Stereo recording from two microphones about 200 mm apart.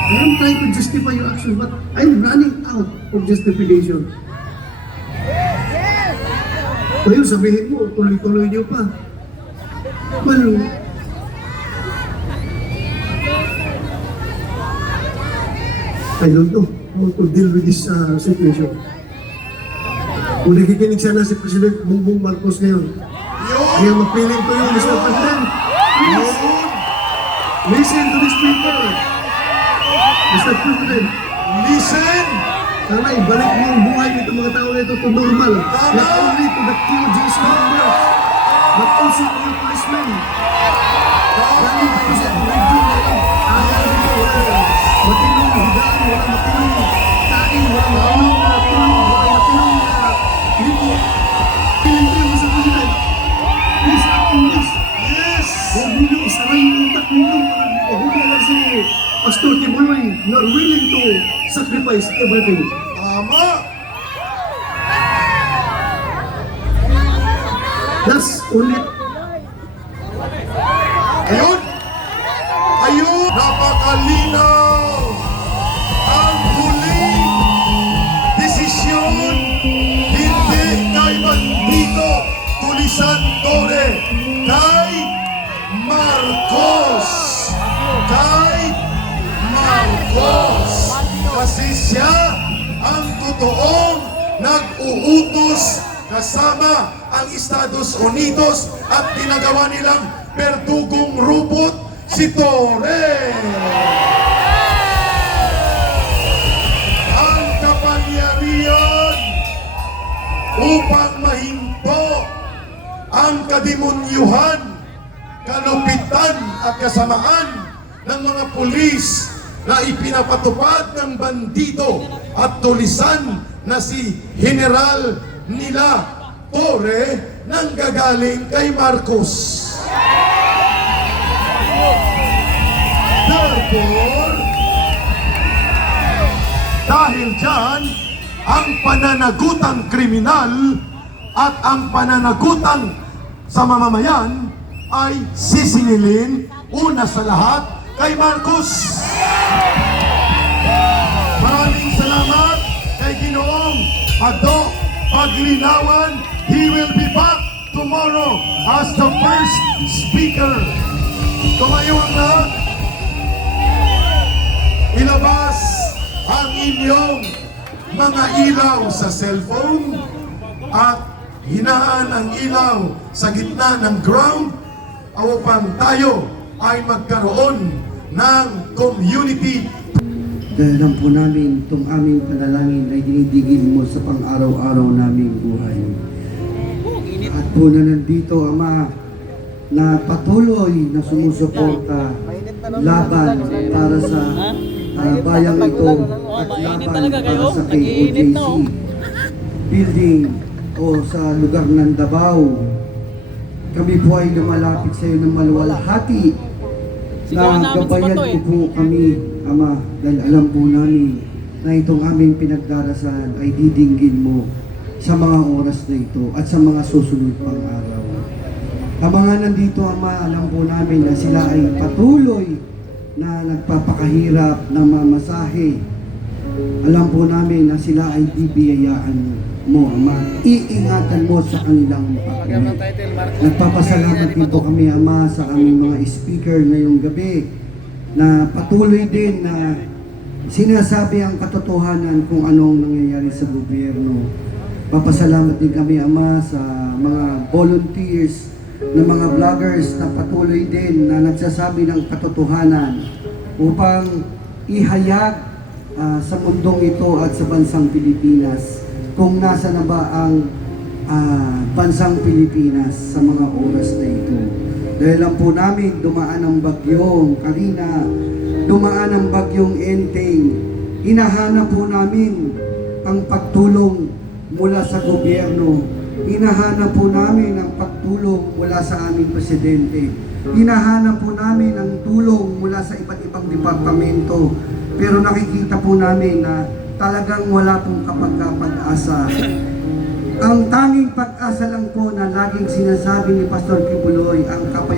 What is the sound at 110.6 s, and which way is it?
Music, 50° right (ahead or behind).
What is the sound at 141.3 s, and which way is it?
A man's voice, 10° left (ahead or behind).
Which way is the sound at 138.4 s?
Centre (ahead or behind).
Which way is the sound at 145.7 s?
15° left (ahead or behind).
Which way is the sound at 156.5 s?
45° left (ahead or behind).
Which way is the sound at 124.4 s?
55° right (ahead or behind).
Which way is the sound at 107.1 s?
50° right (ahead or behind).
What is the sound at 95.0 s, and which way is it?
A man's voice, 50° right (ahead or behind).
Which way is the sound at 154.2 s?
45° left (ahead or behind).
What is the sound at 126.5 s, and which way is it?
A man's voice, 55° right (ahead or behind).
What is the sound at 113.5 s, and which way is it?
A man's voice, 50° right (ahead or behind).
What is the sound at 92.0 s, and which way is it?
Speech, 50° right (ahead or behind).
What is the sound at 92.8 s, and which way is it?
Music, 50° right (ahead or behind).